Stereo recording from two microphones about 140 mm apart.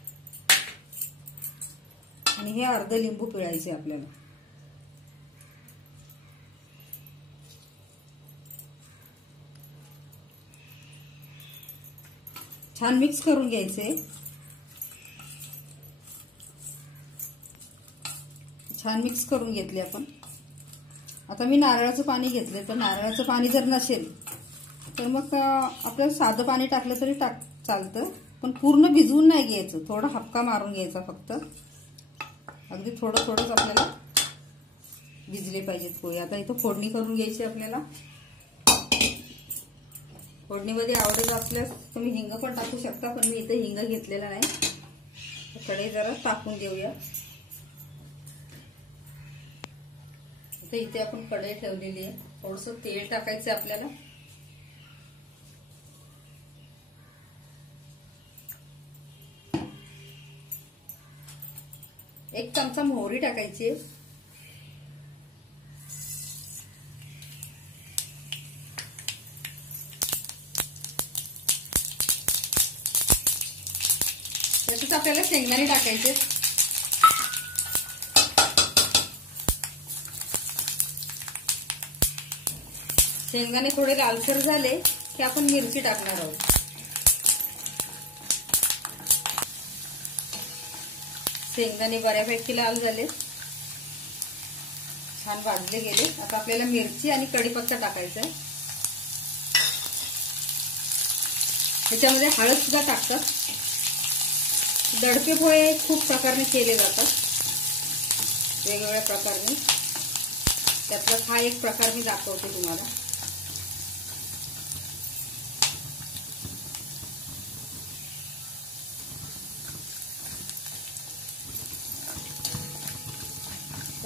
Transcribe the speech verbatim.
आणि हे अर्ध लिंबू पिळायचे आपल्याला. छान मिक्स करून घ्यायचे. छान मिक्स करून घेतले आपण. आता मी नारळाचं पाणी घेतलं, तर नारळाचं पाणी जर नसेल तर मग आपल्याला साधं पाणी टाकलं तरी टाक चालतं, पण पूर्ण भिजवून नाही घ्यायचं, थोडा हपका मारून घ्यायचा फक्त. अगदी थोडं थोडंच आपल्याला भिजले पाहिजेत पोहे. आता इथं फोडणी करून घ्यायची आपल्याला. फोडणीमध्ये आवडत असल्यास तुम्ही हिंग पण टाकू शकता, पण मी इथे हिंग घेतलेला नाही. कढई जरा टाकून देऊया. तर इथे आपण कढई ठेवलेली आहे. थोडंसं तेल टाकायचं आपल्याला. एक चमचा मोहरी टाकायची. तसेच आपल्याला शेंगदाणे टाकायचे. शेंगदाणे थोडे लालसर झाले की आपण मिरची टाकणार आहोत. शेंगदाणे बऱ्यापैकी लाल झाले, छान भाजले गेले. आता आपल्याला मिरची आणि कढीपत्ता टाकायचा आहे. त्याच्यामध्ये हळद सुद्धा टाकतात. दडपे पोहे खूप प्रकारने केले जातात, वेगवेगळ्या प्रकारने. त्यातला हा एक प्रकार मी दाखवते तुम्हाला.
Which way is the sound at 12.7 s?
55° left (ahead or behind).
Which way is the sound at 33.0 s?
40° left (ahead or behind).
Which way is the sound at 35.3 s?
40° left (ahead or behind).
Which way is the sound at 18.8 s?
50° left (ahead or behind).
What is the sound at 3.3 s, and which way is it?
A woman's voice, 45° left (ahead or behind).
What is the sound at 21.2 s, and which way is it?
Speech, 50° left (ahead or behind).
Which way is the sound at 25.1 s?
50° left (ahead or behind).